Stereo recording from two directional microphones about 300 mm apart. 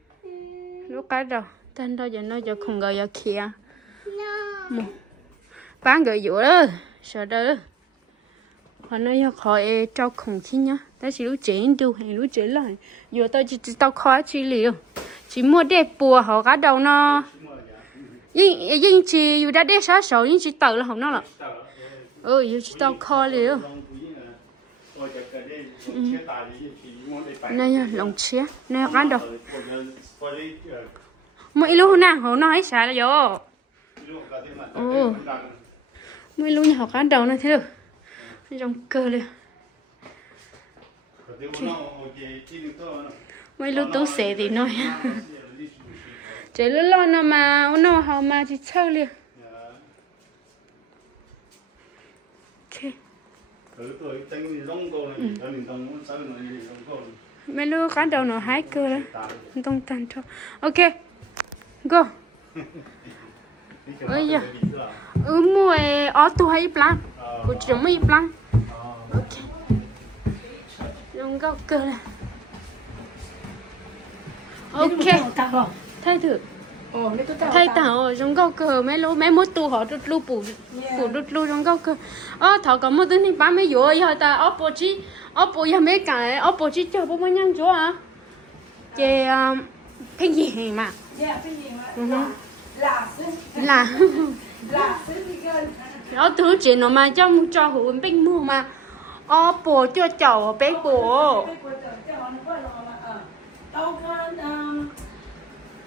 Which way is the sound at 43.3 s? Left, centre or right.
Centre.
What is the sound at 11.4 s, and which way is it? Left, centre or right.
A woman's voice, centre.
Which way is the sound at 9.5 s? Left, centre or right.
Centre.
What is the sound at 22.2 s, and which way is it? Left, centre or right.
Speech, centre.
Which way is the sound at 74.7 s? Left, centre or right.
Centre.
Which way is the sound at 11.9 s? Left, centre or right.
Right.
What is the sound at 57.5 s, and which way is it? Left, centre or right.
A woman's voice, centre.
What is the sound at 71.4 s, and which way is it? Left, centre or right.
A woman's voice, centre.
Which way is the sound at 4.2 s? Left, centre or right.
Centre.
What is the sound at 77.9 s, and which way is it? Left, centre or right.
A woman's voice, right.